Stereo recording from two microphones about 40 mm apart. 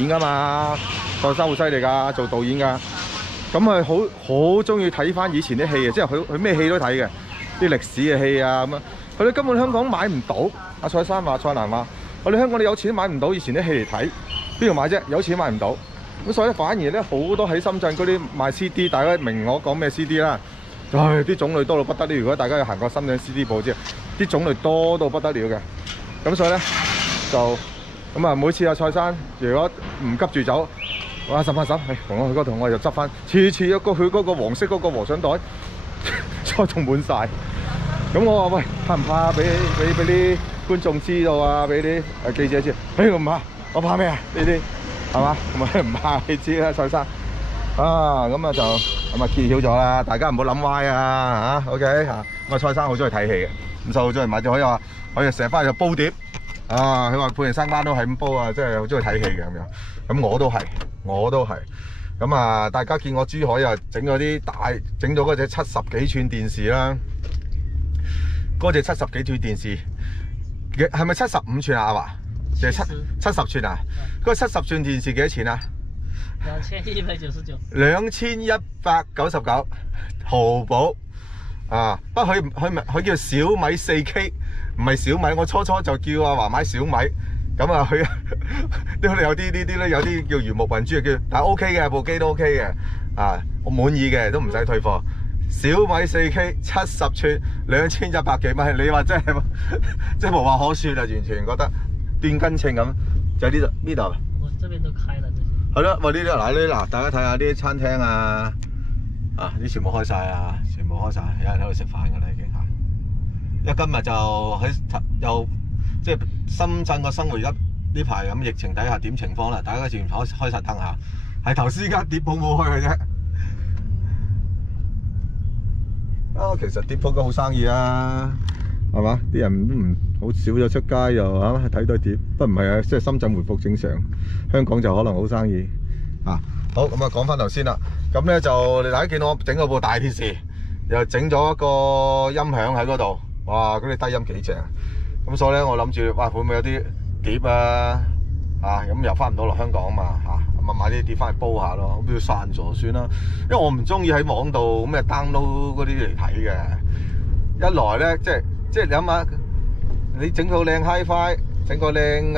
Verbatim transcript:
㗎嘛，蔡生好犀利㗎，做導演㗎。咁佢好好中意睇翻以前啲戲嘅，即係佢佢咩戲都睇嘅，啲歷史嘅戲啊咁樣。佢哋根本香港買唔到。阿蔡生話、蔡瀾話：我哋香港你有錢買唔到以前啲戲嚟睇，邊度買啫？有錢買唔到。咁所以咧，反而咧好多喺深圳嗰啲賣 C D， 大家明我講咩 C D 啦。唉，啲種類多到不得了。如果大家有行過深圳 C D 鋪知，啲種類多到不得了嘅。咁所以咧就咁啊，每次阿蔡生如果唔急住走。哇！十八十，同我去嗰度，我就執翻，次次一個佢嗰個黃色嗰個和尚袋，塞到滿晒。咁我話喂，怕唔怕俾俾俾啲觀眾知道啊？俾啲誒記者知？誒我唔怕，我怕咩啊？呢啲係嘛？咁啊唔怕，你知啦，蔡生。啊咁啊就咁啊揭曉咗啦，大家唔好諗歪啊嚇。OK 嚇，咁啊蔡生好中意睇戲嘅，咁就好中意買咗，可以話可以成日翻去就煲碟。啊！佢話半夜三更都係咁煲啊，真係好中意睇戲嘅咁樣。咁我都係，我都係。咁啊，大家見我珠海又整咗啲大，整咗嗰隻七十幾寸電視啦。嗰隻七十幾寸電視，係咪七十五寸啊？阿華，定係七七十寸啊？嗰個七十寸電視幾多錢啊？兩千一百九十九。兩千一百九十九，淘寶。啊！不過佢佢佢叫小米四 K。唔係小米，我初初就叫阿華買小米，咁啊佢都有啲呢啲咧，有啲叫魚目混珠叫，但係 O K 嘅，部機都 O K 嘅，啊我滿意嘅，都唔使退貨。小米四 K 七十寸兩千一百幾蚊，你話真係真係無話可説啊！完全覺得斷斤稱咁，就喺呢度呢度。我這邊都開啦，這些。係咯，喂呢啲嗱呢啲嗱，大家睇下啲餐廳啊，啊啲全部開晒啊，全部開晒，有人喺度食飯㗎啦已經嚇。因為今日就喺又即係深圳個生活而家呢排咁疫情底下點情況啦？大家全開開晒燈下，係頭先間碟鋪冇開嘅啫。啊，其實碟鋪都好生意啊，係嘛？啲人都唔好少咗出街又嚇睇到碟，不過唔係啊，即係深圳回復正常，香港就可能好生意啊。好咁啊，講翻頭先啦。咁咧就你大家見到我整咗部大電視，又整咗一個音響喺嗰度。哇！嗰啲低音幾正，咁所以咧我諗住，哇會唔會有啲碟啊？啊咁又翻唔到落香港啊嘛嚇，咁啊買啲碟翻去煲下咯，咁要散咗算啦。因為我唔中意喺網度咁啊 download 嗰啲嚟睇嘅。一來咧即係即係你諗下，你整套靚 HiFi，整個靚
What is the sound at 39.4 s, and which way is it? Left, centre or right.
Speech, centre.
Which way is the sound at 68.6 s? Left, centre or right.
Right.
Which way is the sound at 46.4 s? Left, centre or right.
Right.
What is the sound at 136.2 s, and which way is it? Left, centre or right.
Speech, right.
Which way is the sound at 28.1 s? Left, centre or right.
Right.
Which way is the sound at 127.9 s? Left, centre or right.
Right.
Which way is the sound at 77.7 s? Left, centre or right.
Right.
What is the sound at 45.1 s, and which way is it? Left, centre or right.
Speech, right.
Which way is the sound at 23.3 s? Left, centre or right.
Right.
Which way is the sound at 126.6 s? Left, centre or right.
Right.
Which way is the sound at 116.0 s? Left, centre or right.
Right.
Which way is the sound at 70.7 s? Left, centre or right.
Right.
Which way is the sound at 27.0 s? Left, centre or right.
Right.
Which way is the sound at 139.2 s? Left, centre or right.
Right.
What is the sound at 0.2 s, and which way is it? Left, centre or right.
Speech, right.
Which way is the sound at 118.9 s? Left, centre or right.
Right.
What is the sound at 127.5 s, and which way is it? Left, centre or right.
Speech, right.